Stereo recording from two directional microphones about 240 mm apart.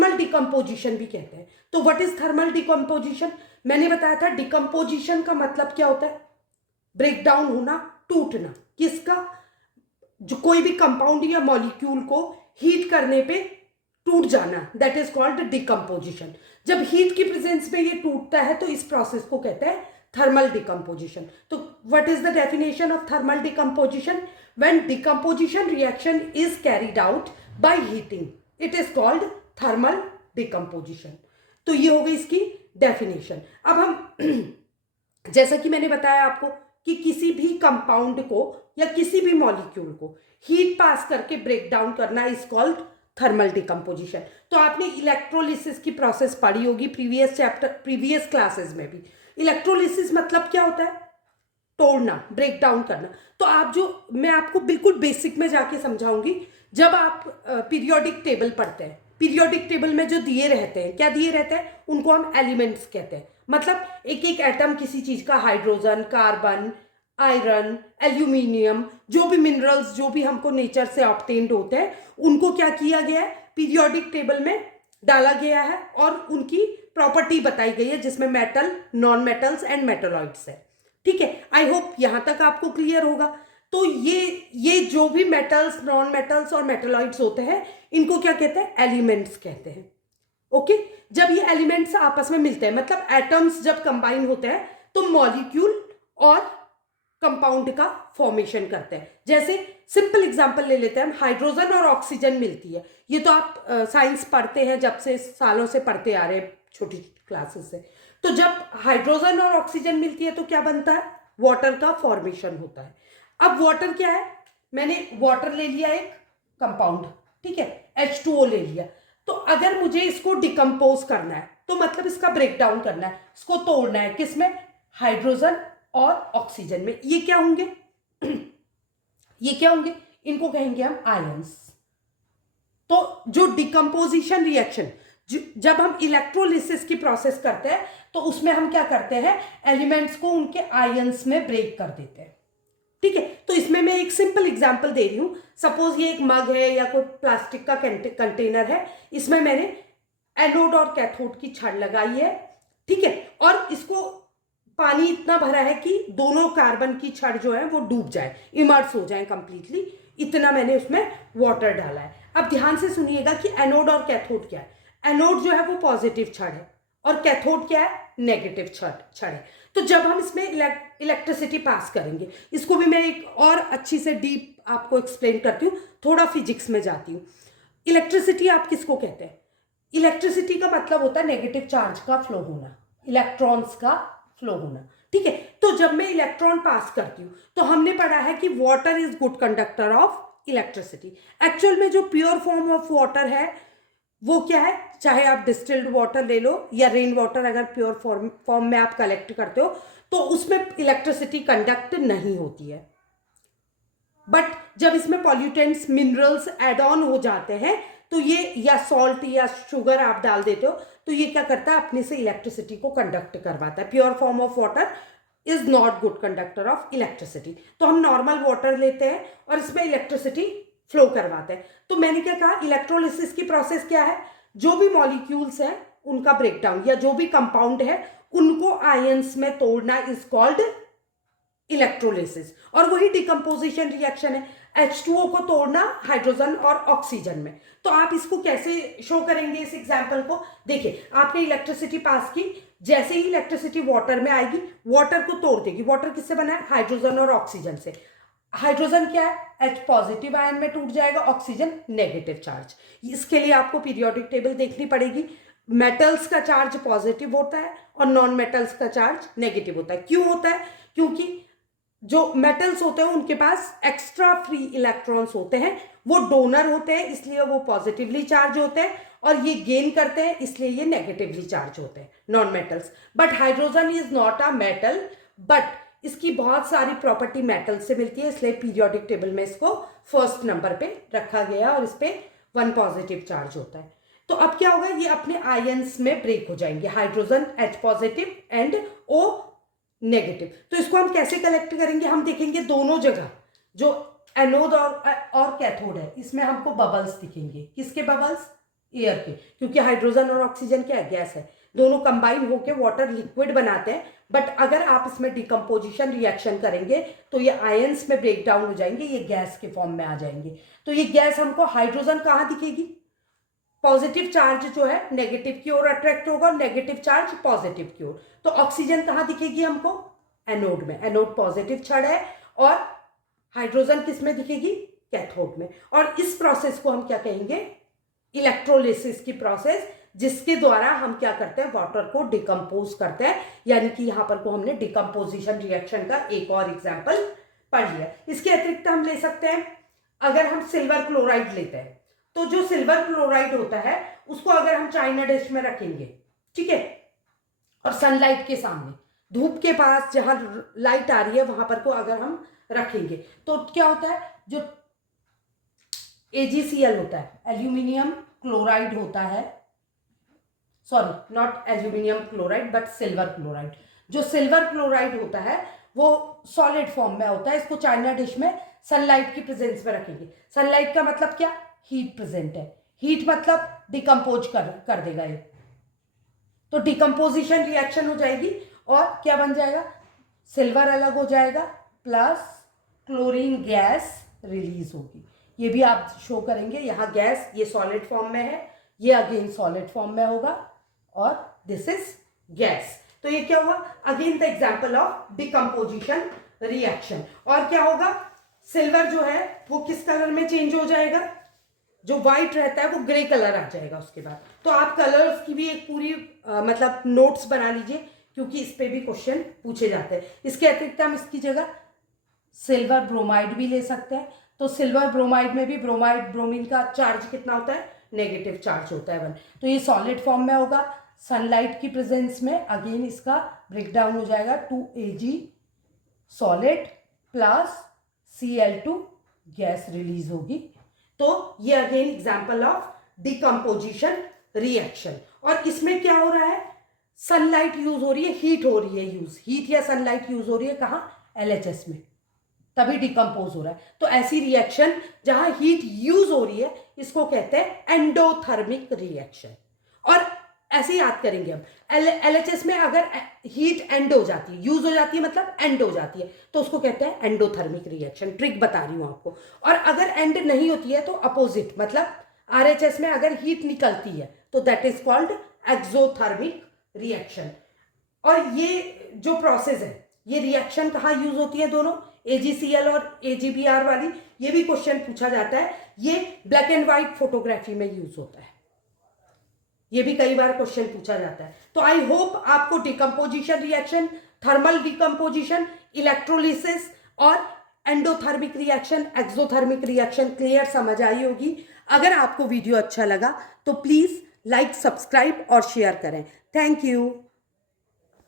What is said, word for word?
Thermal decomposition भी कहते हैं। तो व्हाट इज थर्मल डिकम्पोजिशन? मैंने बताया था डिकम्पोजिशन का मतलब क्या होता है? ब्रेक डाउन होना, टूटना। किसका? जो कोई भी कंपाउंड या मॉलिक्यूल को हीट करने पे टूट जाना, दैट इज कॉल्ड डिकम्पोजिशन। जब हीट की प्रेजेंस में ये टूटता है तो इस प्रोसेस को कहते हैं थर्मल डिकम्पोजिशन। तो what is the definition of thermal decomposition? When decomposition reaction is carried out by heating, it is called thermal decomposition. तो ये हो गई इसकी डेफिनेशन। अब हम जैसा कि मैंने बताया आपको कि किसी भी कंपाउंड को या किसी भी मॉलिक्यूल को हीट पास करके ब्रेक डाउन करना इज कॉल्ड थर्मल डिकम्पोजिशन। तो आपने इलेक्ट्रोलिसिस की प्रोसेस पढ़ी होगी प्रीवियस चैप्टर, प्रीवियस क्लासेस में भी। इलेक्ट्रोलिसिस मतलब क्या होता है? तोड़ना, ब्रेक डाउन करना। तो आप जो, मैं आपको बिल्कुल बेसिक में जाके समझाऊंगी। जब आप पीरियोडिक टेबल पढ़ते हैं, पीरियोडिक टेबल में जो दिए रहते हैं, क्या दिए रहते हैं? उनको हम एलिमेंट्स कहते हैं। मतलब एक एक एटम किसी चीज का, हाइड्रोजन, कार्बन, आयरन, एल्यूमिनियम, जो भी मिनरल्स जो भी हमको नेचर से ऑब्टेन्ड होते हैं, उनको क्या किया गया है? पीरियोडिक टेबल में डाला गया है और उनकी प्रॉपर्टी बताई गई है, जिसमें metal, non metals and metalloids है। ठीक है, आई होप यहां तक आपको क्लियर होगा। तो ये ये जो भी मेटल्स, नॉन मेटल्स और मेटलॉइड्स होते हैं, इनको क्या कहते हैं? एलिमेंट्स कहते हैं। ओके, जब ये एलिमेंट्स आपस में मिलते हैं, मतलब एटम्स जब कंबाइन होते हैं तो मॉलिक्यूल और कंपाउंड का फॉर्मेशन करते हैं। जैसे सिंपल एग्जांपल ले लेते हैं हम, हाइड्रोजन और ऑक्सीजन मिलती है। ये तो आप साइंस पढ़ते हैं, जब से सालों से पढ़ते आ रहे हैं छोटी क्लासेस से। तो जब हाइड्रोजन और ऑक्सीजन मिलती है तो क्या बनता है? वाटर का फॉर्मेशन होता है। अब वाटर क्या है? मैंने वाटर ले लिया एक कंपाउंड, ठीक है, एच टू ओ ले लिया। तो अगर मुझे इसको डिकम्पोज करना है तो मतलब इसका ब्रेक डाउन करना है, इसको तोड़ना है, किसमें? हाइड्रोजन और ऑक्सीजन में। ये क्या होंगे? ये क्या होंगे? इनको कहेंगे हम आयंस। तो जो डिकम्पोजिशन रिएक्शन, जब हम इलेक्ट्रोलिसिस की प्रोसेस करते हैं तो उसमें हम क्या करते हैं? एलिमेंट्स को उनके आयंस में ब्रेक कर देते हैं। ठीक है, तो इसमें मैं एक सिंपल एग्जांपल दे रही हूं। सपोज ये एक मग है या कोई प्लास्टिक का कंटेनर है, इसमें मैंने एनोड और कैथोड की छड़ लगाई है। ठीक है, और इसको पानी इतना भरा है कि दोनों कार्बन की छड़ जो है वो डूब जाए, इमर्स हो जाए कंप्लीटली, इतना मैंने उसमें वाटर डाला है। अब ध्यान से सुनिएगा कि एनोड और कैथोड क्या है। एनोड जो है वो पॉजिटिव छड़ है और कैथोड क्या है? नेगेटिव छड़ छड़ है। तो जब हम इसमें इलेक्ट्रिसिटी पास करेंगे, इसको भी मैं एक और अच्छी से डीप आपको एक्सप्लेन करती हूँ, थोड़ा फिजिक्स में जाती हूँ। इलेक्ट्रिसिटी आप किसको कहते हैं? इलेक्ट्रिसिटी का मतलब होता है नेगेटिव चार्ज का फ्लो होना, इलेक्ट्रॉन्स का फ्लो होना। ठीक है, तो जब मैं इलेक्ट्रॉन पास करती हूँ तो हमने पढ़ा है कि water is good conductor of electricity. Actual में जो प्योर फॉर्म ऑफ वाटर है वो क्या है? चाहे आप डिस्टिल्ड वाटर ले लो या रेन वाटर, अगर प्योर फॉर्म फॉर्म में आप कलेक्ट करते हो तो उसमें इलेक्ट्रिसिटी कंडक्ट नहीं होती है। बट जब इसमें पॉल्यूटेंट्स, मिनरल्स ऐड ऑन हो जाते हैं तो ये, या सॉल्ट या शुगर आप डाल देते हो, तो ये क्या करता है? अपने से इलेक्ट्रिसिटी को कंडक्ट करवाता है। Pure form of water is not good conductor of electricity. तो हम नॉर्मल वाटर लेते हैं और इसमें इलेक्ट्रिसिटी फ्लो करवाते हैं। तो मैंने क्या कहा? इलेक्ट्रोलिसिस की प्रोसेस क्या है? जो भी मॉलिक्यूल्स हैं उनका ब्रेकडाउन, या जो भी कंपाउंड है उनको आयंस में तोड़ना इज कॉल्ड इलेक्ट्रोलिसिस। और वही डिकम्पोजिशन रिएक्शन है, एच टू ओ को तोड़ना हाइड्रोजन और ऑक्सीजन में। तो आप इसको कैसे शो करेंगे इस एग्जांपल को? देखिए, आपने इलेक्ट्रिसिटी पास की, जैसे ही इलेक्ट्रिसिटी वाटर में आएगी, वाटर को तोड़ देगी। वाटर किससे बना है? हाइड्रोजन और ऑक्सीजन से। हाइड्रोजन क्या है? H पॉजिटिव आयन में टूट जाएगा, ऑक्सीजन नेगेटिव चार्ज। इसके लिए आपको पीरियोडिक टेबल देखनी पड़ेगी। मेटल्स का चार्ज पॉजिटिव होता है और नॉन मेटल्स का चार्ज नेगेटिव होता है। क्यों होता है? क्योंकि जो मेटल्स होते हैं उनके पास एक्स्ट्रा फ्री इलेक्ट्रॉन्स होते हैं, वो डोनर होते हैं इसलिए वो पॉजिटिवली चार्ज होते हैं, और ये गेन करते हैं इसलिए ये नेगेटिवली चार्ज होते हैं, non metals. But hydrogen is not a metal, but इसकी बहुत सारी प्रॉपर्टी मेटल से मिलती है, इसलिए पीरियोडिक टेबल में इसको फर्स्ट नंबर पे रखा गया और इस पे वन पॉजिटिव चार्ज होता है। तो अब क्या होगा, ये अपने आयंस में ब्रेक हो जाएंगे, hydrogen H positive and O negative. तो इसको हम कैसे कलेक्ट करेंगे, हम देखेंगे दोनों जगह जो एनोड और और कैथोड है इसमें हमको बबल्स दिखेंगे। किसके बबल्स? एयर के, क्योंकि हाइड्रोजन और ऑक्सीजन क्या है? गैस है। दोनों कंबाइन होकर वाटर लिक्विड बनाते हैं, बट अगर आप इसमें डिकम्पोजिशन रिएक्शन करेंगे तो ये आयंस में ब्रेक डाउन हो जाएंगे, ये गैस के फॉर्म में आ जाएंगे। तो ये गैस हमको हाइड्रोजन कहाँ दिखेगी? पॉजिटिव चार्ज जो है नेगेटिव की ओर अट्रैक्ट होगा, नेगेटिव चार्ज पॉजिटिव की ओर। तो ऑक्सीजन कहाँ दिखेगी हमको? एनोड में। एनोड पॉजिटिव छड़ है और हाइड्रोजन किस में दिखेगी? कैथोड में। और इस प्रोसेस को हम क्या कहेंगे? इलेक्ट्रोलिसिस की प्रोसेस, जिसके द्वारा हम क्या करते हैं? वाटर को डिकम्पोज करते हैं। यानी कि यहां पर को हमने डिकम्पोजिशन रिएक्शन का एक और एग्जाम्पल पढ़ लिया। इसके अतिरिक्त हम ले सकते हैं, अगर हम सिल्वर क्लोराइड लेते हैं तो जो सिल्वर क्लोराइड होता है उसको अगर हम चाइना डिश में रखेंगे, ठीक है, और सनलाइट के सामने, धूप के पास जहां लाइट आ रही है वहां पर को अगर हम रखेंगे तो क्या होता है? जो ए जी सी एल होता है, एल्यूमिनियम क्लोराइड होता है, sorry not aluminium chloride but silver chloride. जो सिल्वर क्लोराइड होता है वो सॉलिड फॉर्म में होता है। इसको चाइना डिश में सनलाइट की प्रेजेंस में रखेंगे। सनलाइट का मतलब क्या? हीट प्रेजेंट है। हीट मतलब डिकम्पोज कर कर देगा ये, तो डिकम्पोजिशन रिएक्शन हो जाएगी और क्या बन जाएगा? सिल्वर अलग हो जाएगा प्लस क्लोरीन गैस रिलीज होगी। ये भी आप शो करेंगे, यहाँ गैस ये सॉलिड फॉर्म में है, ये अगेन सॉलिड फॉर्म में होगा और दिस इज गैस। तो ये क्या हुआ? Again the example of decomposition reaction. और क्या होगा? सिल्वर जो है वो किस कलर में चेंज हो जाएगा? जो व्हाइट रहता है वो ग्रे कलर आ जाएगा उसके बाद। तो आप कलर्स की भी एक पूरी आ, मतलब नोट्स बना लीजिए, क्योंकि इस पे भी क्वेश्चन पूछे जाते हैं। इसके अतिरिक्त हम इसकी जगह सिल्वर ब्रोमाइड भी ले सकते हैं। तो सिल्वर ब्रोमाइड में भी ब्रोमाइड ब्रोमीन का चार्ज कितना होता है? नेगेटिव चार्ज होता है वन। तो ये सॉलिड फॉर्म में होगा, सनलाइट की प्रेजेंस में अगेन इसका ब्रेकडाउन हो जाएगा, to A ji solid plus C L two gas release होगी। तो ये again example of decomposition reaction. और इसमें क्या हो रहा है? सनलाइट यूज हो रही है, हीट हो रही है यूज, हीट या सनलाइट यूज हो रही है कहाँ? एल एच एस में, तभी डिकम्पोज हो रहा है। तो ऐसी रिएक्शन जहां हीट यूज हो रही है इसको कहते हैं एंडोथर्मिक रिएक्शन। और ऐसे याद करेंगे हम, एल एच एस में अगर हीट एंड हो जाती है, यूज हो जाती है मतलब एंड हो जाती है, तो उसको कहते हैं एंडोथर्मिक रिएक्शन। ट्रिक बता रही हूं आपको। और अगर एंड नहीं होती है तो अपोजिट, मतलब आर एच एस में अगर हीट निकलती है तो that is called exothermic reaction. और ये जो प्रोसेस है, ये रिएक्शन कहाँ यूज होती है? दोनों, ए जी सी एल और ए जी बी आर वाली। ये भी क्वेश्चन पूछा जाता है। ये ब्लैक एंड व्हाइट फोटोग्राफी में यूज होता है, ये भी कई बार क्वेश्चन पूछा जाता है। तो आई होप आपको decomposition reaction, thermal decomposition, electrolysis और endothermic reaction, exothermic reaction clear समझ आई होगी। अगर आपको वीडियो अच्छा लगा तो प्लीज लाइक, सब्सक्राइब और शेयर करें। Thank you.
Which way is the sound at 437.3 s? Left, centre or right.
Left.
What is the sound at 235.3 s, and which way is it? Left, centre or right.
A woman's voice, left.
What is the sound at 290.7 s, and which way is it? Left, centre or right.
Speech, left.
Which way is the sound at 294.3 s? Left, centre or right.
Left.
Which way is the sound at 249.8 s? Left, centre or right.
Left.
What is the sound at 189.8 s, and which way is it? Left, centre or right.
Speech, left.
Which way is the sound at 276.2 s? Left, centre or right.
Left.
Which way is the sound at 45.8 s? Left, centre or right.
Left.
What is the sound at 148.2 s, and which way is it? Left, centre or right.
A woman's voice, left.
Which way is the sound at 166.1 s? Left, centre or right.
Left.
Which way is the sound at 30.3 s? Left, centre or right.
Left.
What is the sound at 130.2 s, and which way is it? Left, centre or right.
A woman's voice, left.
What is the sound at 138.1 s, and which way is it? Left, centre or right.
A woman's voice, left.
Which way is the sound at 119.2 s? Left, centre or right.
Left.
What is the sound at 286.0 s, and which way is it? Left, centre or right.
Speech, left.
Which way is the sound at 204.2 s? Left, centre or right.
Left.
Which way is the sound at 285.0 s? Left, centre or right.
Left.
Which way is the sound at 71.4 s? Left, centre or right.
Left.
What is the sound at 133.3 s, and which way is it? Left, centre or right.
A man's voice, left.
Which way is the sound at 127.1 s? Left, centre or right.
Left.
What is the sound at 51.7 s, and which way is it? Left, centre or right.
A woman's voice, left.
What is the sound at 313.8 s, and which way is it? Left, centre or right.
A woman's voice, left.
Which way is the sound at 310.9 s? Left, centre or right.
Left.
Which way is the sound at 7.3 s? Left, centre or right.
Left.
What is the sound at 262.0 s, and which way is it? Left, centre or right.
A woman's voice, left.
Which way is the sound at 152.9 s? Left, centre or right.
Left.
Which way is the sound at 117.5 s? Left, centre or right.
Left.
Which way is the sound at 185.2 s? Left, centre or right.
Left.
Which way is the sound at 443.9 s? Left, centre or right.
Left.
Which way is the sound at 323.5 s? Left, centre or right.
Left.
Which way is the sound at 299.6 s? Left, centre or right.
Left.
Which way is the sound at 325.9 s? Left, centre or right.
Left.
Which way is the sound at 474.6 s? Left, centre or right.
Left.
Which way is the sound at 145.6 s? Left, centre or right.
Left.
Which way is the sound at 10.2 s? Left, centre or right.
Left.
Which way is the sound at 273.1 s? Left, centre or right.
Left.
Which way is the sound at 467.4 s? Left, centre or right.
Left.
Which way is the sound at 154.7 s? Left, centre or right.
Left.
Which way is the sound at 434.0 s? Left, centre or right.
Left.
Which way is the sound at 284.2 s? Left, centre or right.
Left.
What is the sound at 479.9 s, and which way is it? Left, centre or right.
A woman's voice, left.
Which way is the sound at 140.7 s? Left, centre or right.
Left.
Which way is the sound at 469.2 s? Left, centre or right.
Left.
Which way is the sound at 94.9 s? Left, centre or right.
Left.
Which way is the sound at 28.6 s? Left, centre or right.
Left.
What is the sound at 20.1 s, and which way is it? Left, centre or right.
A woman's voice, left.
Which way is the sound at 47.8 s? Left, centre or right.
Left.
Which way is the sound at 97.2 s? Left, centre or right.
Left.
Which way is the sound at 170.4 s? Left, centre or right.
Left.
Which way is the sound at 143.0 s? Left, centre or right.
Left.